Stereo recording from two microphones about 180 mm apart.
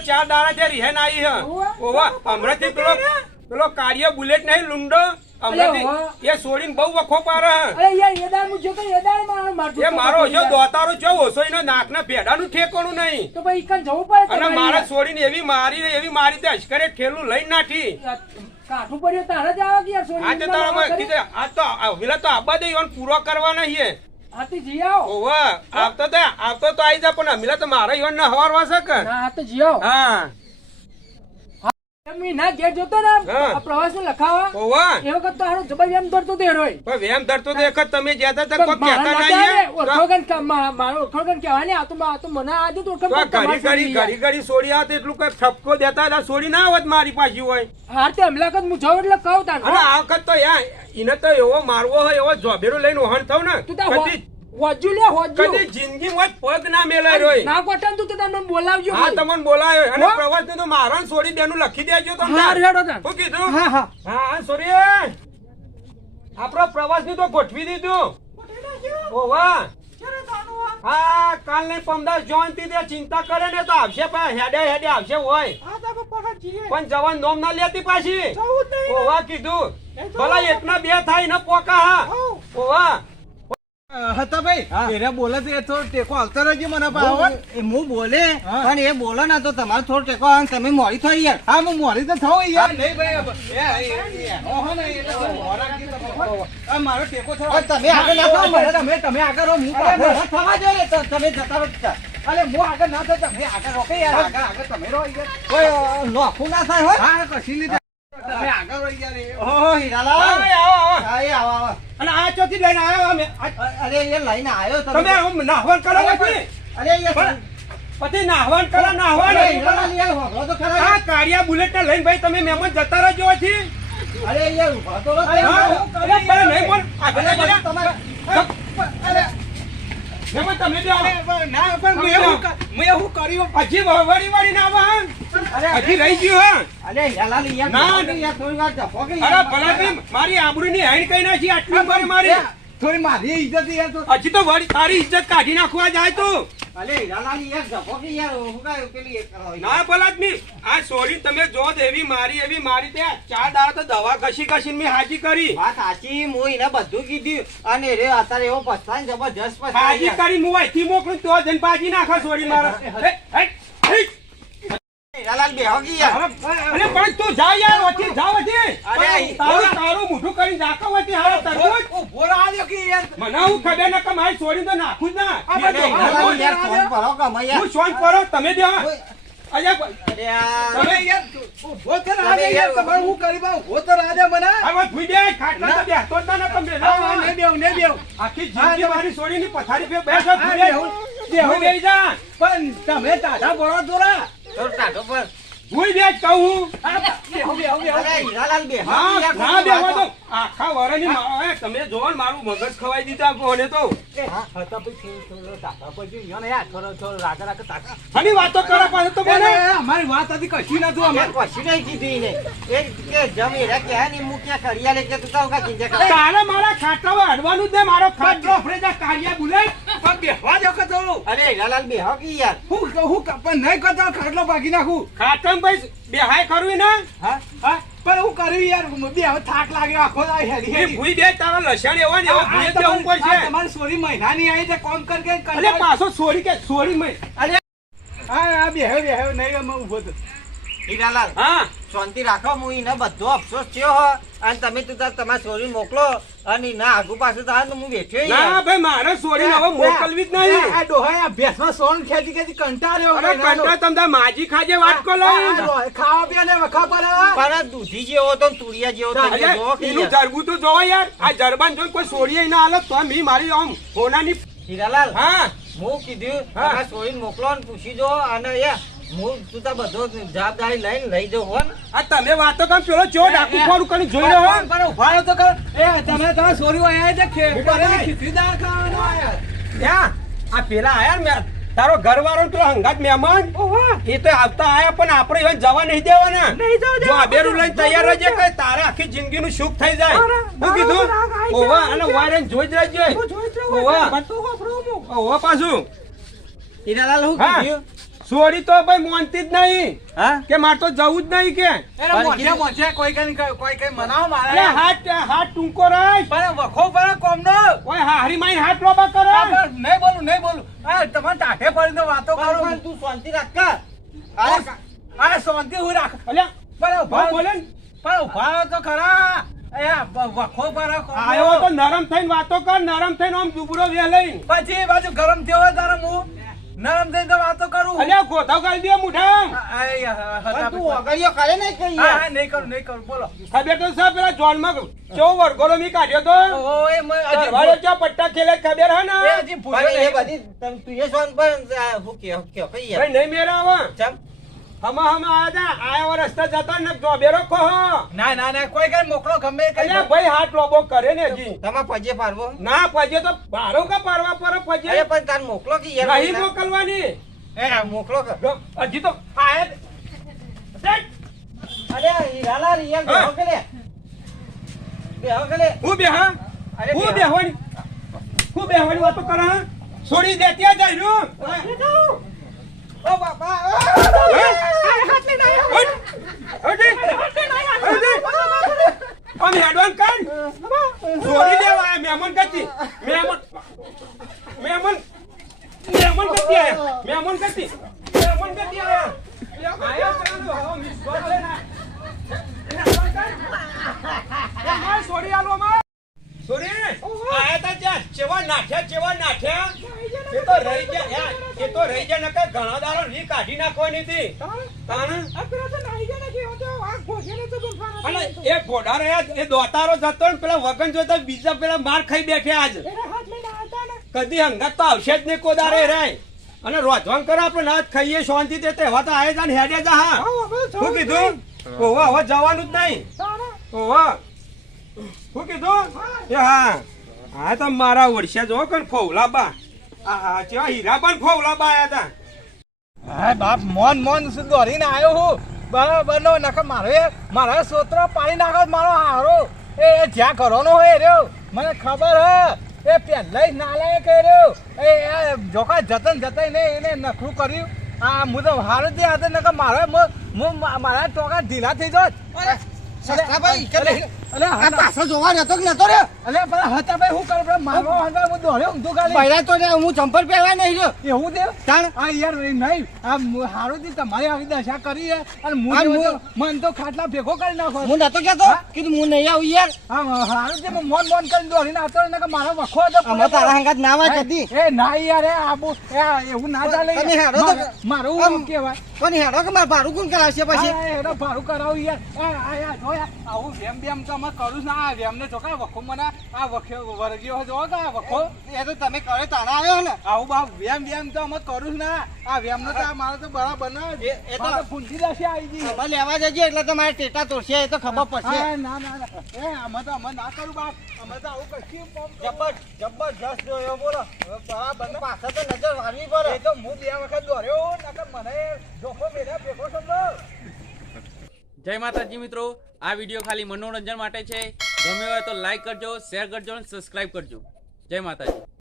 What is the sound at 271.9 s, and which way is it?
A man's voice, 15° right (ahead or behind).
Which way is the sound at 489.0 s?
30° left (ahead or behind).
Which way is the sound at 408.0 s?
5° left (ahead or behind).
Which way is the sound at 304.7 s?
Centre (ahead or behind).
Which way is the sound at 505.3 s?
20° left (ahead or behind).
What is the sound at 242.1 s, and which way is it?
Speech, 20° left (ahead or behind).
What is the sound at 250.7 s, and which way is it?
Speech, 15° left (ahead or behind).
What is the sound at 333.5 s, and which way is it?
A man's voice, centre (ahead or behind).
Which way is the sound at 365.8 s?
5° left (ahead or behind).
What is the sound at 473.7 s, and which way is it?
Speech, 15° left (ahead or behind).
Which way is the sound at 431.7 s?
35° left (ahead or behind).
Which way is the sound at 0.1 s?
10° left (ahead or behind).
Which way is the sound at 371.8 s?
45° right (ahead or behind).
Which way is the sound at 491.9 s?
Centre (ahead or behind).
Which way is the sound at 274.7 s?
20° left (ahead or behind).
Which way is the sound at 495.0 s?
5° left (ahead or behind).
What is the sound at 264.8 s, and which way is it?
Speech, centre (ahead or behind).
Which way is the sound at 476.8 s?
15° left (ahead or behind).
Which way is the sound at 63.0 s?
10° right (ahead or behind).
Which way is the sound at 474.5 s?
10° right (ahead or behind).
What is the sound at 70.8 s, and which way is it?
Speech, 10° left (ahead or behind).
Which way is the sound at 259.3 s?
15° right (ahead or behind).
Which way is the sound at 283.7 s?
10° right (ahead or behind).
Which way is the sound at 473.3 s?
35° left (ahead or behind).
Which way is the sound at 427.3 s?
15° left (ahead or behind).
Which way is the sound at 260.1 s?
15° right (ahead or behind).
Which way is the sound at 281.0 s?
Centre (ahead or behind).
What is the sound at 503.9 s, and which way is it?
Speech, 50° left (ahead or behind).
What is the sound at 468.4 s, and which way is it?
A woman's voice, 10° left (ahead or behind).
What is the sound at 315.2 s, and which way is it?
A man's voice, 10° left (ahead or behind).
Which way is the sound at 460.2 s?
30° left (ahead or behind).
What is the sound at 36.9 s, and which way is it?
Speech, 5° right (ahead or behind).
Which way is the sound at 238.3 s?
40° left (ahead or behind).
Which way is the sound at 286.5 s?
5° right (ahead or behind).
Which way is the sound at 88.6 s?
35° left (ahead or behind).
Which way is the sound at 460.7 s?
10° left (ahead or behind).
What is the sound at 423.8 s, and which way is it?
Speech, 5° left (ahead or behind).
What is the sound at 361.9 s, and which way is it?
Speech, 10° right (ahead or behind).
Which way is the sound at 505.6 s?
10° left (ahead or behind).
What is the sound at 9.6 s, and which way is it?
A man's voice, 10° left (ahead or behind).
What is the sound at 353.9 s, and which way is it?
Speech, 5° right (ahead or behind).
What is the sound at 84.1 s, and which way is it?
A man's voice, 15° left (ahead or behind).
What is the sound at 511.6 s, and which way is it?
Speech, centre (ahead or behind).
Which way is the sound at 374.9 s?
70° right (ahead or behind).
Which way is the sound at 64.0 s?
10° right (ahead or behind).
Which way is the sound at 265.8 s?
Centre (ahead or behind).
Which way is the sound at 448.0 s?
10° right (ahead or behind).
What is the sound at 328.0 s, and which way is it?
Speech, centre (ahead or behind).